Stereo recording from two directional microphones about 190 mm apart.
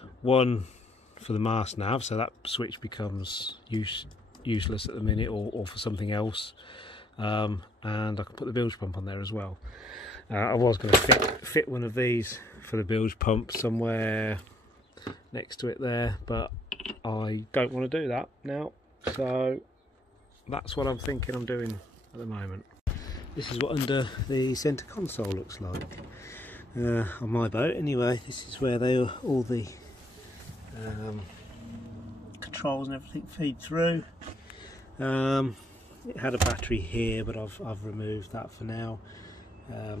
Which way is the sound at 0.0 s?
30° left (ahead or behind).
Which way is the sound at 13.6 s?
10° left (ahead or behind).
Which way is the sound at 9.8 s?
Centre (ahead or behind).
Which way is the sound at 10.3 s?
15° left (ahead or behind).